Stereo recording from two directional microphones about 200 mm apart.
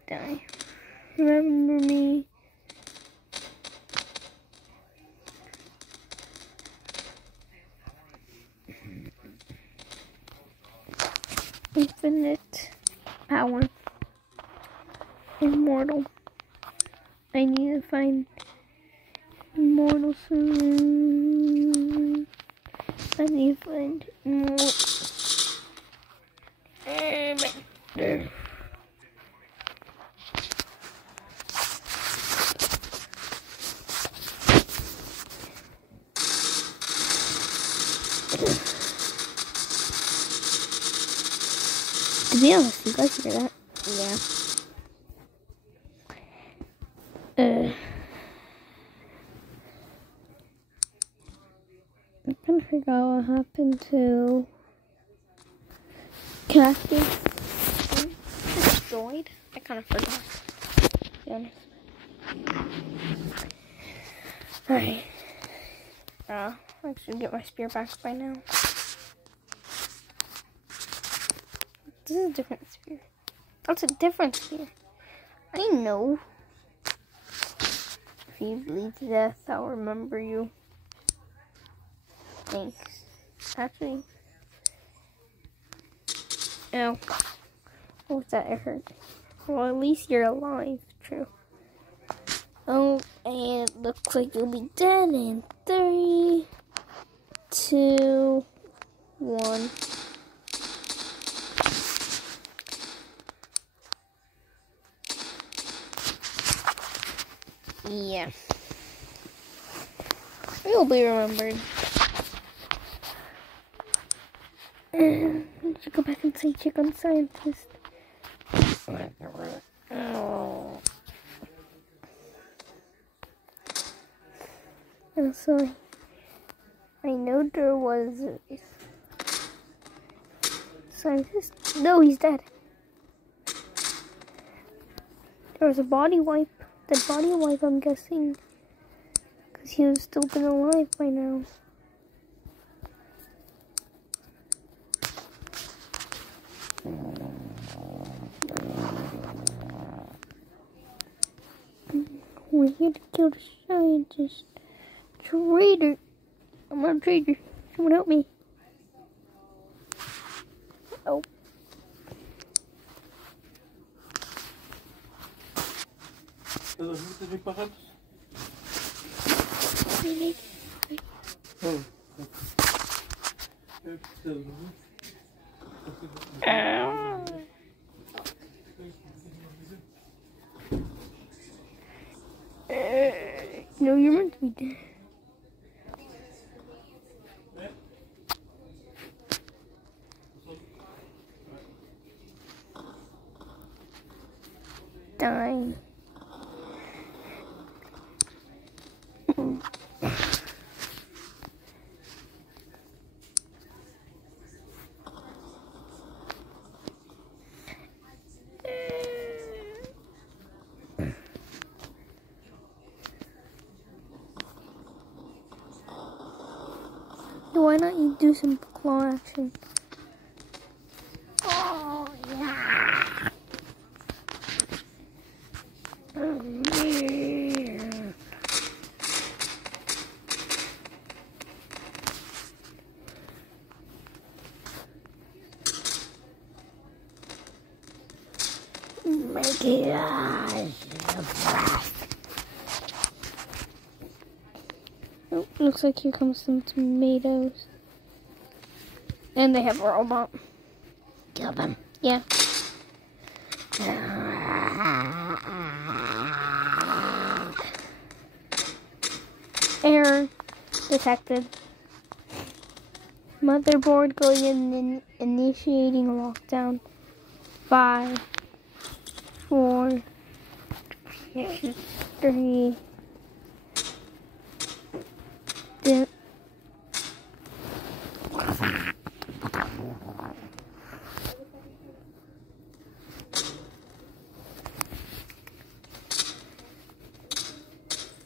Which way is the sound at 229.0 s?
10° left (ahead or behind).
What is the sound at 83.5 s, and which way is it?
Speech, 15° right (ahead or behind).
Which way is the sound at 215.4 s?
Centre (ahead or behind).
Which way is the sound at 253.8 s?
15° right (ahead or behind).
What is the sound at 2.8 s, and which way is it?
Typewriter, centre (ahead or behind).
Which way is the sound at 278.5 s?
Centre (ahead or behind).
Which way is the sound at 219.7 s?
Centre (ahead or behind).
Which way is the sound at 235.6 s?
15° left (ahead or behind).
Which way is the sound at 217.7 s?
20° right (ahead or behind).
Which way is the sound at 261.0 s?
5° right (ahead or behind).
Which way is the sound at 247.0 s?
25° right (ahead or behind).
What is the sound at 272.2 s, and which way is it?
Speech, centre (ahead or behind).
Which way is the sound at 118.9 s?
5° right (ahead or behind).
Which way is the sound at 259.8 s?
15° right (ahead or behind).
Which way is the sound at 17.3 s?
Centre (ahead or behind).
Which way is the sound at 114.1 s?
5° left (ahead or behind).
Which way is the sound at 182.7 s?
Centre (ahead or behind).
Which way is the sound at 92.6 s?
25° right (ahead or behind).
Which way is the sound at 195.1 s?
10° right (ahead or behind).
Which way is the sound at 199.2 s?
5° right (ahead or behind).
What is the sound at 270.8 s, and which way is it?
Dog, 10° right (ahead or behind).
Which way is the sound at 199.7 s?
5° right (ahead or behind).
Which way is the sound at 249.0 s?
25° right (ahead or behind).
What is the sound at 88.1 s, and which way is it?
Speech, 15° right (ahead or behind).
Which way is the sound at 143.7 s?
50° left (ahead or behind).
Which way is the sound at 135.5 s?
Centre (ahead or behind).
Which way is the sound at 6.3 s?
Centre (ahead or behind).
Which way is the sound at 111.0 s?
15° left (ahead or behind).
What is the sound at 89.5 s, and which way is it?
Speech, centre (ahead or behind).